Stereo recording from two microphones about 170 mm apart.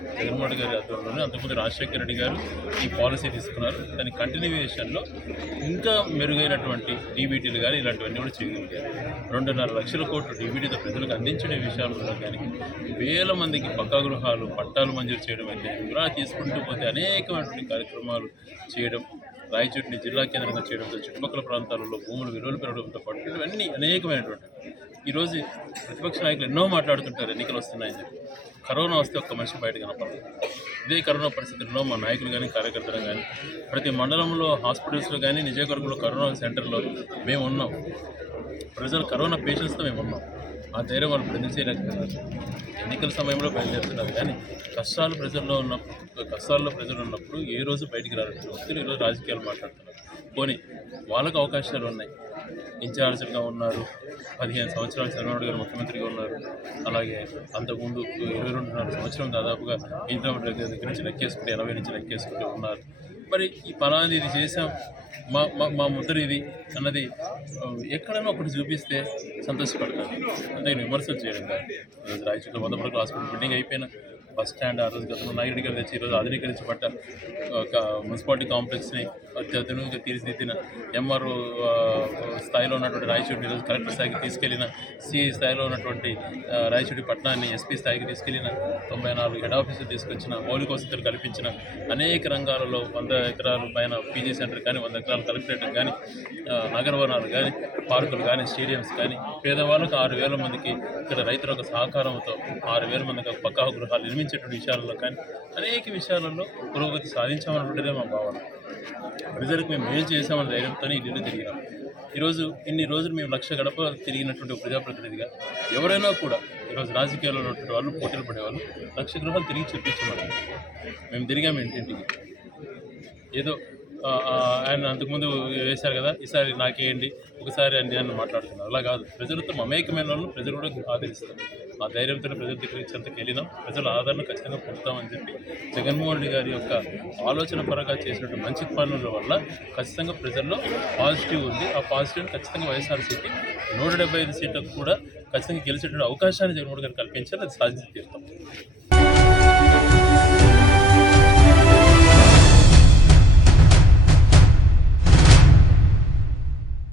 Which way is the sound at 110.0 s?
5° left (ahead or behind).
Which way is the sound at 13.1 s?
Centre (ahead or behind).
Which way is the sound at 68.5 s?
Centre (ahead or behind).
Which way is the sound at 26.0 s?
Centre (ahead or behind).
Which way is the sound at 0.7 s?
5° left (ahead or behind).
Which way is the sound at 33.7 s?
5° left (ahead or behind).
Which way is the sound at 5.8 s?
5° left (ahead or behind).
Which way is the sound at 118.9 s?
5° left (ahead or behind).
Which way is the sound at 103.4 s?
5° left (ahead or behind).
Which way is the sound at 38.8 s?
5° left (ahead or behind).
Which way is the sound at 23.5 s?
Centre (ahead or behind).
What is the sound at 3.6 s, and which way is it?
A man's voice, 5° left (ahead or behind).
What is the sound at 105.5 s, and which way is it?
A man's voice, 5° left (ahead or behind).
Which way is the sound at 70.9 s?
10° left (ahead or behind).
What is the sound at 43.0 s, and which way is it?
Speech, 25° right (ahead or behind).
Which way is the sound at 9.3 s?
5° left (ahead or behind).